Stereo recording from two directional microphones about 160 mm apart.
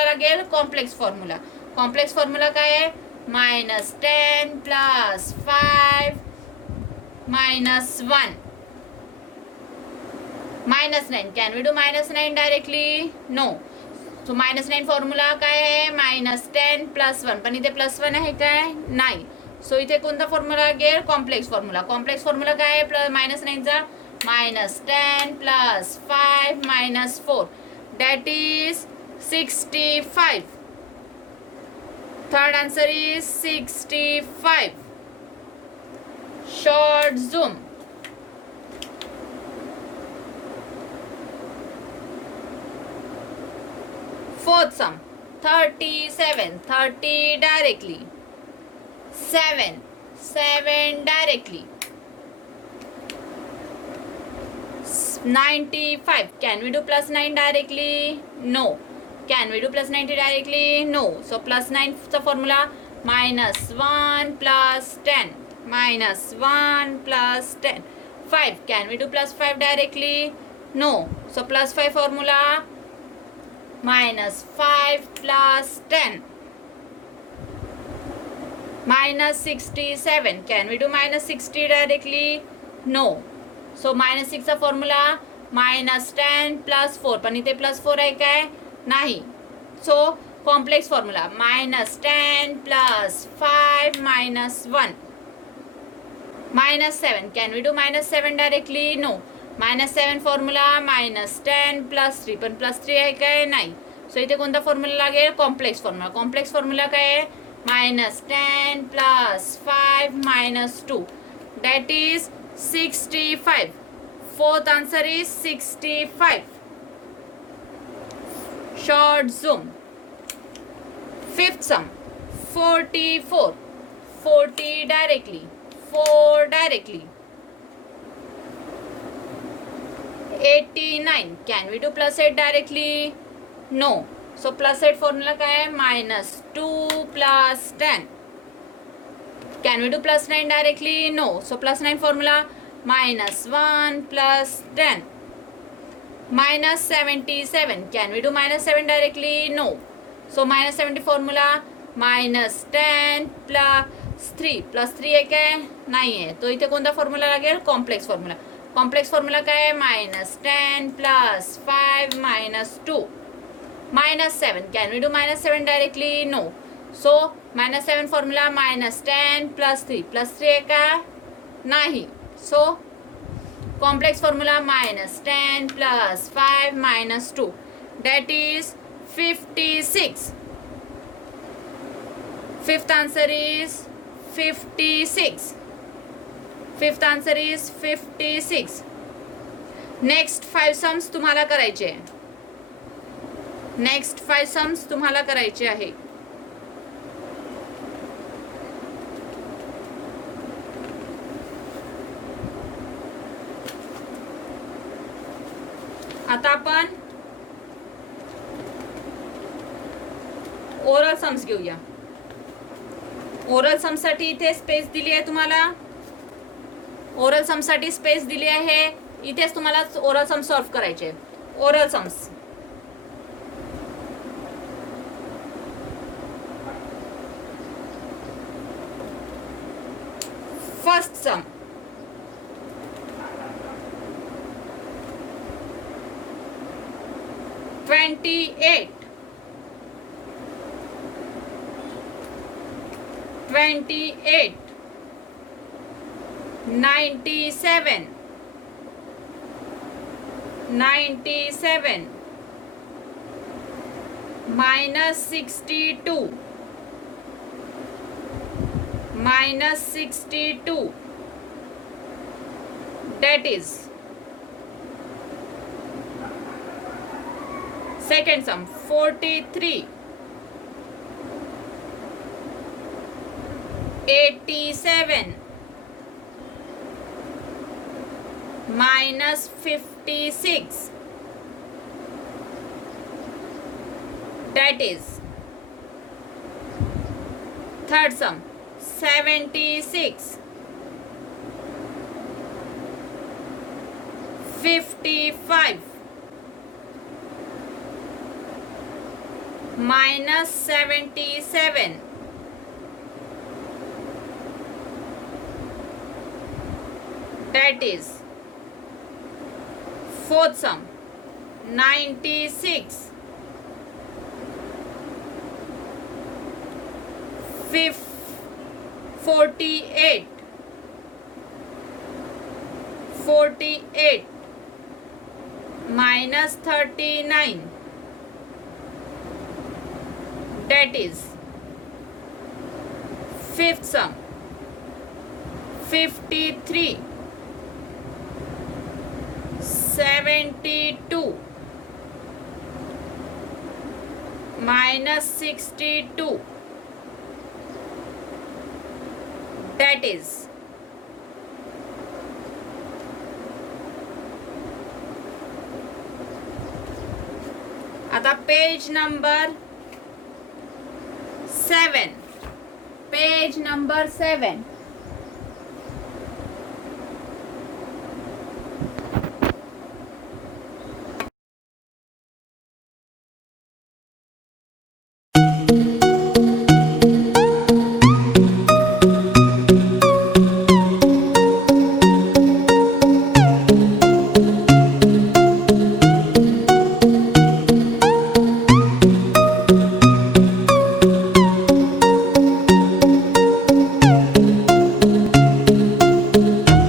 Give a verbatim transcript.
लागेल complex formula. Complex formula काय आहे? Minus ten plus five minus one minus nine. Can we do minus nine directly? No. So minus nine formula काय आहे? Minus ten plus one. पण इथे plus one आहे काय? नाही. सो इथे कोणता फॉर्म्युला लागेल? Complex formula. कॉम्प्लेक्स फॉर्म्युला काय आहे plus minus नाईनचा? Minus ten plus five minus four that is sixty five. Third answer is sixty five. Short झूम. Fourth sum, thirty-seven, thirty directly, seven, seven directly, ninety-five. Can we do plus nine directly? No. Can we do plus ninety directly? No. So plus nine चा formula minus one plus ten, minus one plus ten. five. Can we do plus five directly? No. So plus five formula minus five plus ten minus sixty-seven. Can we do minus sixty directly? No. So minus six चा formula minus ten plus four. पण इथे plus four आहे काय? नाही. So complex formula minus ten plus five minus one minus seven. Can we do minus seven directly? No. Minus seven formula minus ten plus three. पण plus three आहे काय? नाही. सो इथे कोणता फॉर्म्युला लागेल? Complex formula. कॉम्प्लेक्स फॉर्म्युला काय आहे? Minus ten plus five minus two that is sixty five. Fourth answer is sixty five. Short झूम. Fifth some forty four. Forty directly, four directly, eighty-nine. Can we do plus eight directly? No. So plus eight formula क्या है? Minus two plus ten. Can we do plus nine directly? No. So plus nine formula minus one plus ten minus seventy-seven. Can we do minus seven directly? No. So minus seventy formula minus ten plus three. Plus three है क्या है? नहीं है. तो इथे कोणता formula लागेल? Complex formula. Complex formula काय आहे? Minus ten plus five minus two minus seven. Can we do minus seven directly? No. So minus seven formula minus ten plus three. Plus three आहे का? नाही. So complex formula minus ten plus five minus two that is fifty six. Fifth answer is fifty six. Fifth answer is fifty six. Next five sums तुम्हाला करायचे आहे. Next five sums तुम्हाला करायचे आहे. आता आपण ओरल सम्स घेऊया. Oral सम्ससाठी इथे स्पेस दिली आहे तुम्हाला. ओरल सम्ससाठी स्पेस दिली आहे. इथेच तुम्हाला ओरल सम्स सॉल्व करायचे. Oral sums first some twenty-eight twenty-eight ninety-seven ninety-seven minus sixty-two minus sixty-two, that is second sum forty-three eighty-seven minus fifty-six, that is third sum seventy-six fifty-five minus seventy-seven, that is fourth sum ninety-six fifth forty-eight forty-eight minus thirty-nine, that is fifth sum fifty-three seventy-two minus sixty-two, that is आता page number seven page number seven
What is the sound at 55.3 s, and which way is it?
A woman's voice, 50° left (ahead or behind).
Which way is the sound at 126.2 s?
50° left (ahead or behind).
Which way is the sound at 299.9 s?
70° left (ahead or behind).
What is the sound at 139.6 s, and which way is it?
A woman's voice, 50° left (ahead or behind).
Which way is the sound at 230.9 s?
65° left (ahead or behind).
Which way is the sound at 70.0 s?
50° left (ahead or behind).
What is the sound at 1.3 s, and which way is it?
A woman's voice, 55° left (ahead or behind).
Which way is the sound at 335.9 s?
70° left (ahead or behind).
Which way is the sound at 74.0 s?
45° left (ahead or behind).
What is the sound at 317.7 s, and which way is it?
A woman's voice, 70° left (ahead or behind).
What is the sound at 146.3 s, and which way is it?
A woman's voice, 60° left (ahead or behind).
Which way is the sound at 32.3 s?
60° left (ahead or behind).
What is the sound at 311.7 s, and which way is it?
A woman's voice, 70° left (ahead or behind).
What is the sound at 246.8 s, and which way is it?
A woman's voice, 65° left (ahead or behind).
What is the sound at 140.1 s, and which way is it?
A woman's voice, 50° left (ahead or behind).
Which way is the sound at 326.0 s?
70° left (ahead or behind).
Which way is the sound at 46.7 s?
55° left (ahead or behind).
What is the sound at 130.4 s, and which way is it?
A woman's voice, 55° left (ahead or behind).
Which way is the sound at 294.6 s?
70° left (ahead or behind).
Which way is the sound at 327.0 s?
75° left (ahead or behind).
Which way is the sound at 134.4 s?
50° left (ahead or behind).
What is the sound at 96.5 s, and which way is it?
A woman's voice, 50° left (ahead or behind).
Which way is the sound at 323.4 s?
70° left (ahead or behind).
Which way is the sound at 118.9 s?
60° left (ahead or behind).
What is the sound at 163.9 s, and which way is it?
A woman's voice, 55° left (ahead or behind).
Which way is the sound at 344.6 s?
75° left (ahead or behind).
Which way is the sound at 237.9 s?
65° left (ahead or behind).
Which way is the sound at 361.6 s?
65° left (ahead or behind).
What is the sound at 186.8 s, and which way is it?
A woman's voice, 50° left (ahead or behind).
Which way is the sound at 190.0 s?
60° left (ahead or behind).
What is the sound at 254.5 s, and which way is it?
A woman's voice, 70° left (ahead or behind).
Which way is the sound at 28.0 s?
65° left (ahead or behind).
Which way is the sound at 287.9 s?
75° left (ahead or behind).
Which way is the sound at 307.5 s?
70° left (ahead or behind).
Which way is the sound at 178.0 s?
70° left (ahead or behind).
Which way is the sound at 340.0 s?
75° left (ahead or behind).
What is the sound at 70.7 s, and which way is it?
A woman's voice, 50° left (ahead or behind).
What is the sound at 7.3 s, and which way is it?
A woman's voice, 50° left (ahead or behind).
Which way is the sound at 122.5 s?
60° left (ahead or behind).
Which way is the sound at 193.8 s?
60° left (ahead or behind).